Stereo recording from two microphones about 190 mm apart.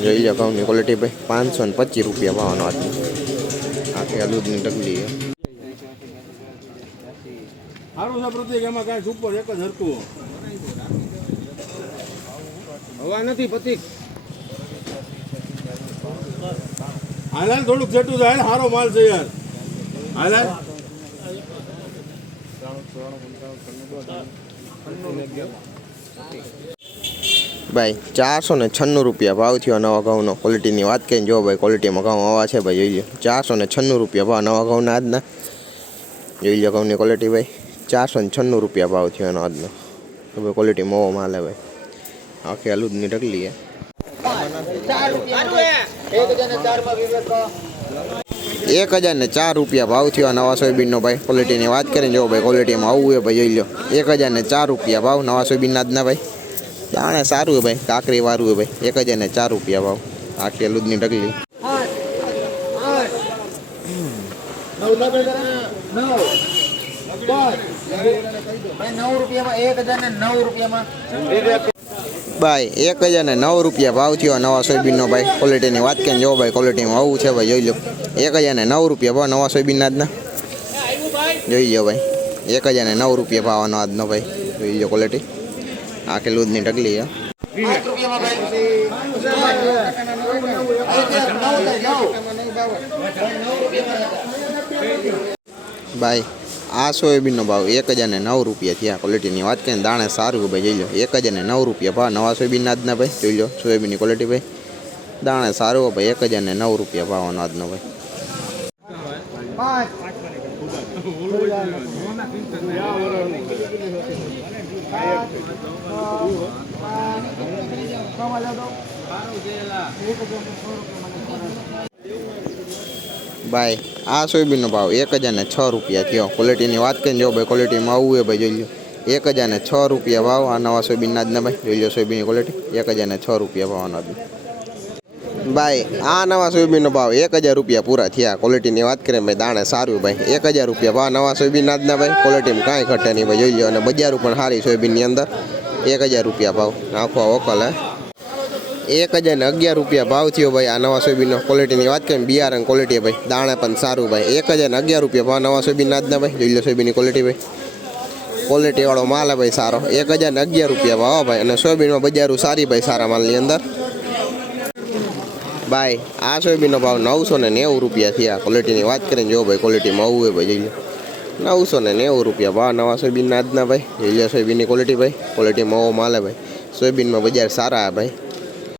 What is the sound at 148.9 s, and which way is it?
Speech, centre (ahead or behind).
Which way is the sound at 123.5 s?
5° right (ahead or behind).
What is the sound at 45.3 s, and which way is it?
Speech, 65° right (ahead or behind).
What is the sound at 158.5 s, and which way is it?
Speech, 5° left (ahead or behind).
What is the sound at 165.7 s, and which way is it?
Speech, 10° left (ahead or behind).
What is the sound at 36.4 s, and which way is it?
Speech, centre (ahead or behind).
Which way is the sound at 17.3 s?
25° left (ahead or behind).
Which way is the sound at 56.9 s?
15° right (ahead or behind).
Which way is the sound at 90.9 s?
60° right (ahead or behind).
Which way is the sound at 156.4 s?
Centre (ahead or behind).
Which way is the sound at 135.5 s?
Centre (ahead or behind).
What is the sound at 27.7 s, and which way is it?
Speech, 5° left (ahead or behind).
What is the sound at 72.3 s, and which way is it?
Speech, centre (ahead or behind).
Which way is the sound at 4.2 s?
Centre (ahead or behind).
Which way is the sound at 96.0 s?
Centre (ahead or behind).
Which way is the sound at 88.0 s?
10° right (ahead or behind).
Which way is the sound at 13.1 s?
65° left (ahead or behind).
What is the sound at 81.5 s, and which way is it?
Speech, 10° left (ahead or behind).